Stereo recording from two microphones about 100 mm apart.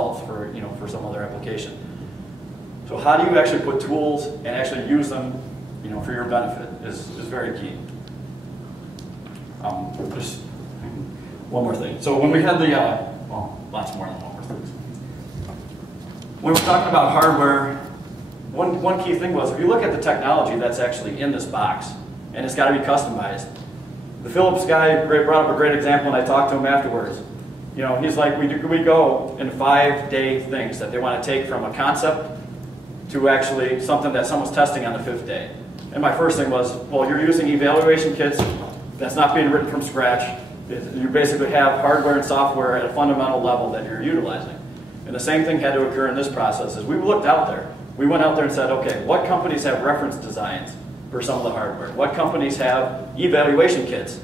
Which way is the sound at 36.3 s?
5° left (ahead or behind).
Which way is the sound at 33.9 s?
5° left (ahead or behind).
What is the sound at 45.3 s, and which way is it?
A man's voice, 5° left (ahead or behind).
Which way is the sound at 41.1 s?
20° left (ahead or behind).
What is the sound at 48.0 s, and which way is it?
Speech, 10° left (ahead or behind).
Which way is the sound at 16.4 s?
Centre (ahead or behind).